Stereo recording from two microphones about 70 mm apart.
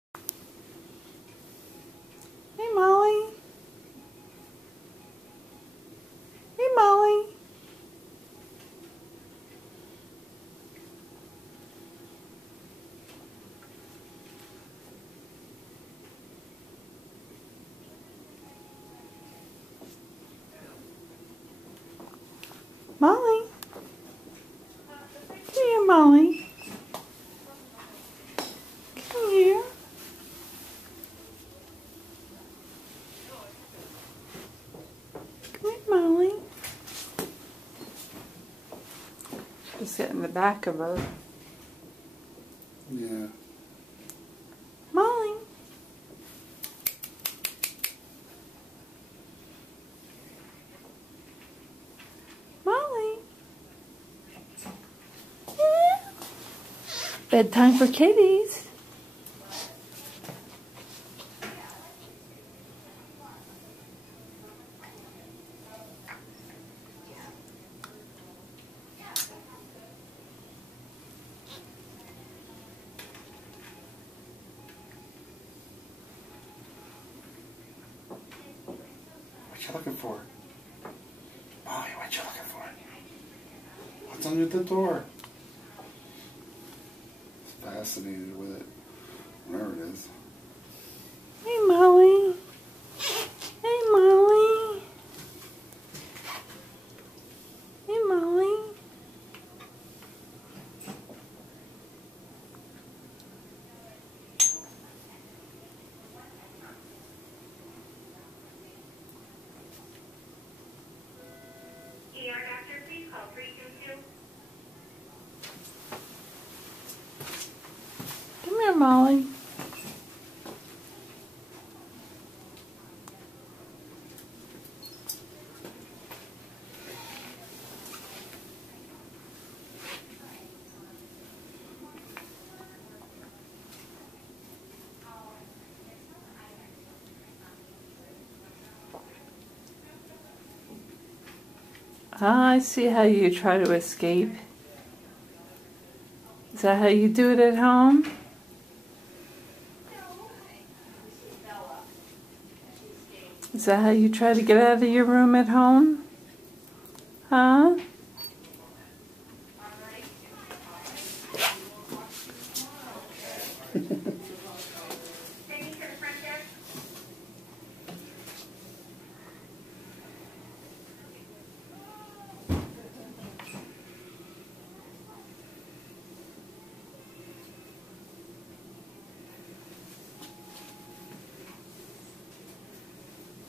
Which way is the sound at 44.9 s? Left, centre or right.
Centre.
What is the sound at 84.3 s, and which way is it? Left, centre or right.
Speech, centre.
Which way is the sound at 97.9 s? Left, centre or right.
Centre.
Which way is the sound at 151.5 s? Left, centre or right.
Centre.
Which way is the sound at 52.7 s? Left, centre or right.
Centre.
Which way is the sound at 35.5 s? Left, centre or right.
Centre.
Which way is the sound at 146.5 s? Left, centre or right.
Centre.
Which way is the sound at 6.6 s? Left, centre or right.
Centre.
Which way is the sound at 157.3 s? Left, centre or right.
Centre.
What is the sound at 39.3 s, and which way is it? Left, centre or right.
Drawer open or close, centre.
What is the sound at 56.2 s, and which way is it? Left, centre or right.
Cat, centre.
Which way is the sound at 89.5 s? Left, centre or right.
Centre.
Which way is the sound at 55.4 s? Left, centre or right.
Centre.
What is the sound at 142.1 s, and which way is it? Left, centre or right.
Speech, centre.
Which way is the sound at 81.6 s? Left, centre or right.
Left.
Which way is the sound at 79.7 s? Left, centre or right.
Centre.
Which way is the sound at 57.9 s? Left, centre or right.
Centre.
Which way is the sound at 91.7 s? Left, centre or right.
Centre.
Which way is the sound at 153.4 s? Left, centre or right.
Centre.